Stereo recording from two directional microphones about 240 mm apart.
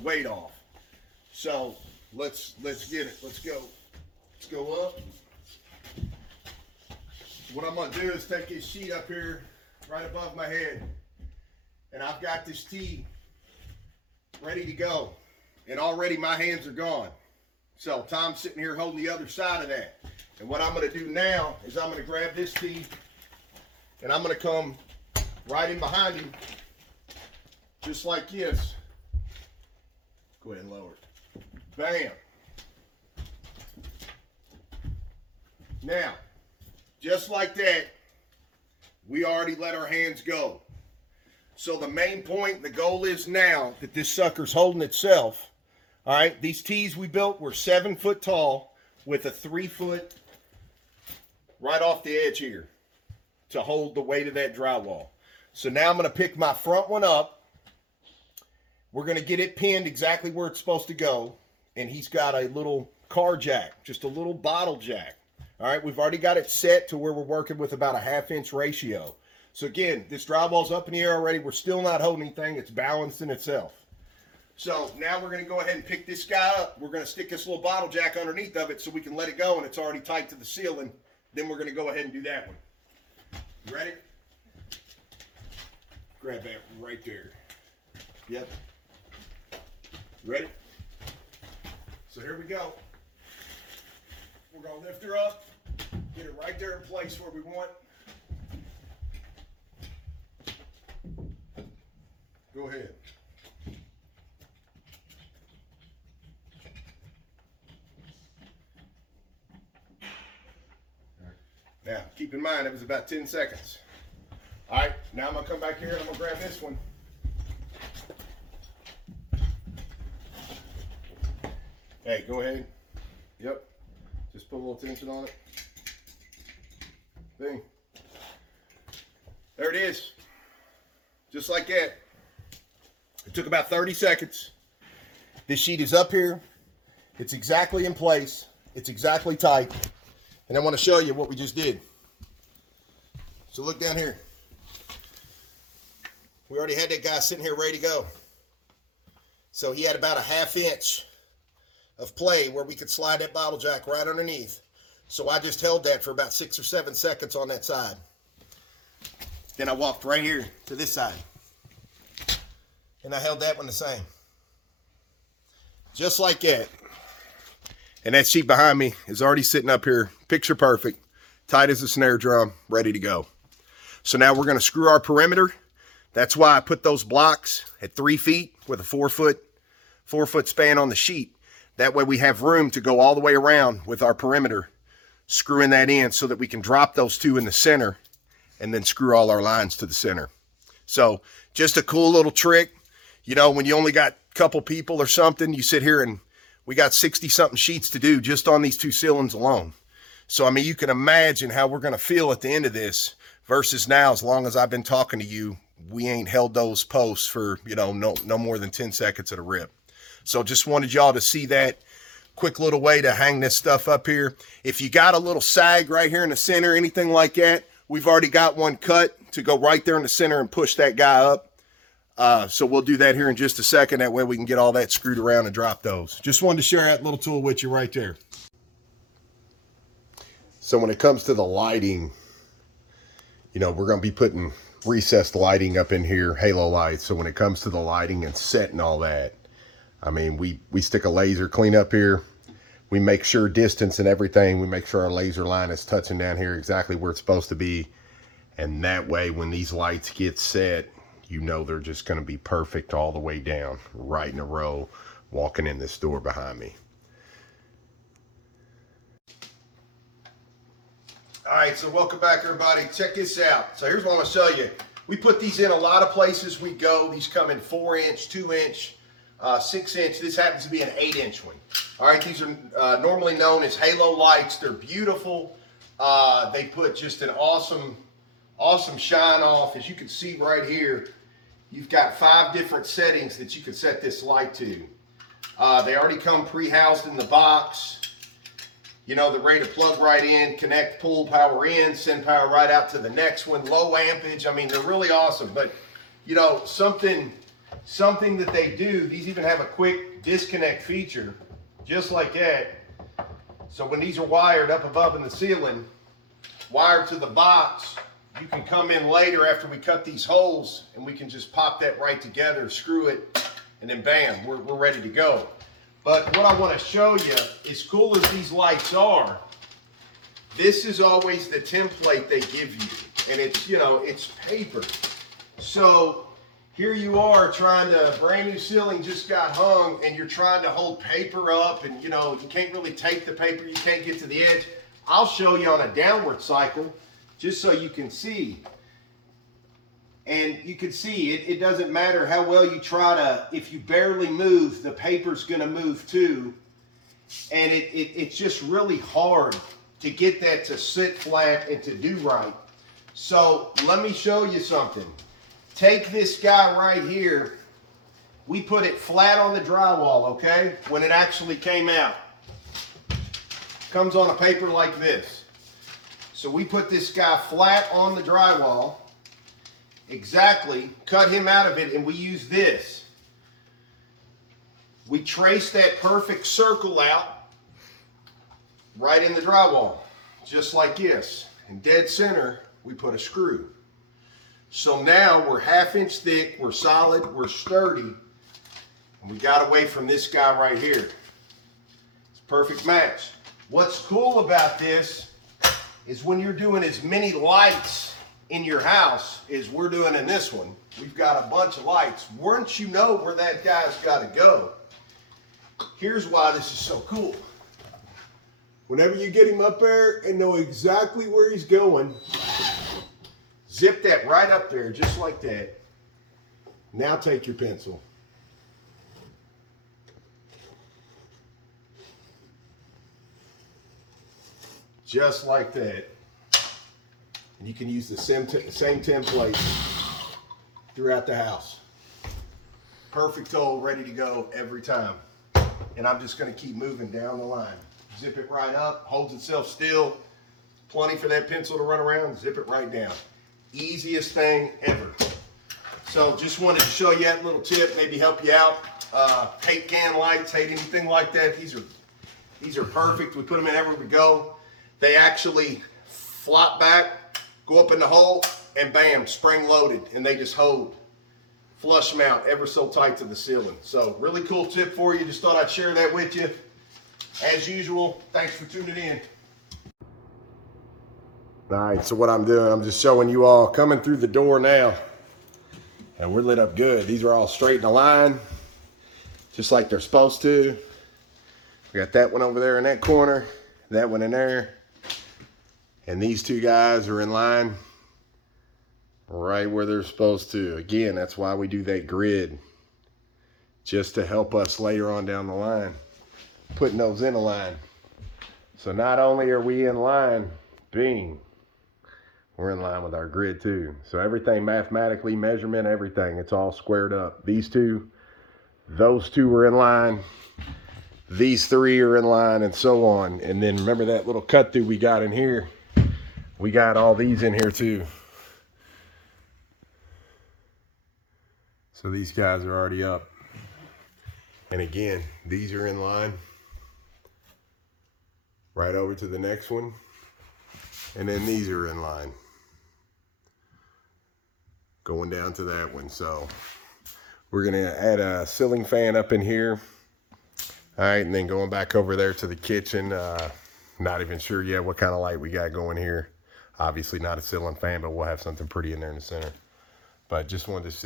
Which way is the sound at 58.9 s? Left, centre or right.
Centre.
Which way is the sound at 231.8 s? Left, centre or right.
Right.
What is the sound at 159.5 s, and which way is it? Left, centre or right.
Speech, centre.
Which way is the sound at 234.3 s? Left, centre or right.
Right.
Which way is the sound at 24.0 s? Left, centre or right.
Centre.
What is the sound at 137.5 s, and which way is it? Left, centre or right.
Speech, centre.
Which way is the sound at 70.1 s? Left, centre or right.
Centre.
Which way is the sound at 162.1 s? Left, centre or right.
Left.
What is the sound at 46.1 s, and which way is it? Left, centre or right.
Speech, centre.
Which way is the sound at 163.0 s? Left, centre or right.
Centre.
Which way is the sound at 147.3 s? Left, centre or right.
Left.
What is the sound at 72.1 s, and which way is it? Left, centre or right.
Speech, centre.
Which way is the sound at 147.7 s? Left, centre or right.
Centre.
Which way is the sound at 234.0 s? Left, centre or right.
Right.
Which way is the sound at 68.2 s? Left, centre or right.
Centre.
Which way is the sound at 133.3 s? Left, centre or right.
Centre.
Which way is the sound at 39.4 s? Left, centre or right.
Centre.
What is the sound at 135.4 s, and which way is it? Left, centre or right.
Speech, centre.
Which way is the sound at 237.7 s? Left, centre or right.
Centre.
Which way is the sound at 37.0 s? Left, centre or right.
Centre.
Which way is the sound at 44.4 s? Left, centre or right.
Right.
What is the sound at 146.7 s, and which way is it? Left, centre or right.
A man's voice, centre.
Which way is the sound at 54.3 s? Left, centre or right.
Centre.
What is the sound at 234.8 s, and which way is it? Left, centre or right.
Speech, right.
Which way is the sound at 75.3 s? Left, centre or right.
Centre.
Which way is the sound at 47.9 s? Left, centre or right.
Centre.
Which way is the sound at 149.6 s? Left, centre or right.
Left.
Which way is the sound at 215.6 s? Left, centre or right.
Centre.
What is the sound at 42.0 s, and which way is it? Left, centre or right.
Speech, centre.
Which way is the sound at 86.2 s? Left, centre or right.
Centre.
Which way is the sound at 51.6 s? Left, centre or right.
Centre.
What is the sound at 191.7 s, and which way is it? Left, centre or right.
Speech, centre.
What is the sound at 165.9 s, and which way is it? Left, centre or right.
Speech, left.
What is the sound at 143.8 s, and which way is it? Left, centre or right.
Speech, centre.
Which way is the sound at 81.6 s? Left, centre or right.
Centre.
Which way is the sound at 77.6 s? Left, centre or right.
Centre.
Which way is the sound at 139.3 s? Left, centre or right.
Centre.